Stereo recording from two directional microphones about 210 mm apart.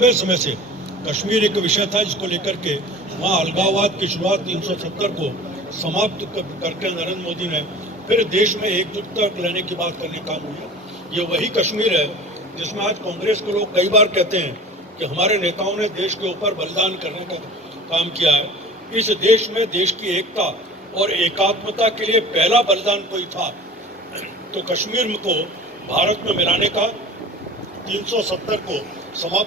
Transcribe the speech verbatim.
समय से कश्मीर एक विषय था जिसको लेकर के वहाँ अलगाववाद की शुरुआत तीन सौ सत्तर को समाप्त करके नरेंद्र मोदी ने फिर देश में एकजुटता लाने की बात करने का काम हुआ। ये वही कश्मीर है जिसमें आज कांग्रेस के लोग कई बार कहते हैं कि हमारे नेताओं ने देश के ऊपर बलिदान करने का काम किया है। इस देश में देश की एकता और एकात्मता के लिए पहला बलिदान कोई था तो कश्मीर को भारत में मिलाने का तीन सौ सत्तर को समाप्त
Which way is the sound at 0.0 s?
35° right (ahead or behind).